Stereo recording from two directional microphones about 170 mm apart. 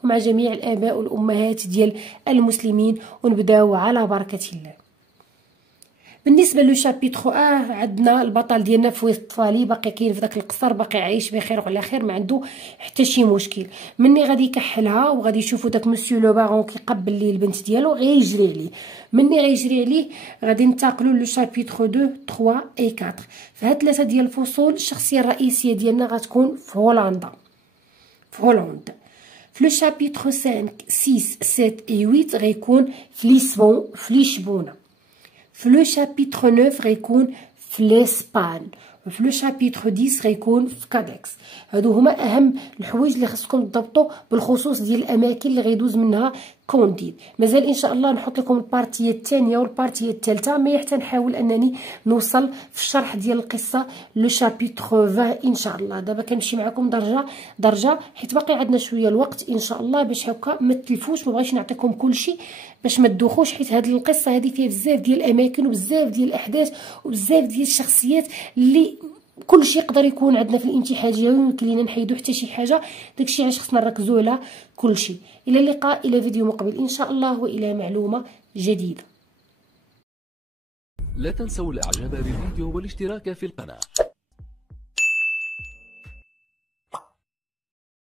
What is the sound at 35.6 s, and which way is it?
Speech, 55° right (ahead or behind).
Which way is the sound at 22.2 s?
55° right (ahead or behind).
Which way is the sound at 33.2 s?
20° right (ahead or behind).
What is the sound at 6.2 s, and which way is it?
A woman's voice, 60° right (ahead or behind).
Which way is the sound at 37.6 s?
25° right (ahead or behind).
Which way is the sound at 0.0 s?
25° right (ahead or behind).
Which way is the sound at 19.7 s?
50° right (ahead or behind).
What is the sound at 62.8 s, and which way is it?
A woman's voice, 55° right (ahead or behind).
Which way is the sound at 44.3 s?
20° right (ahead or behind).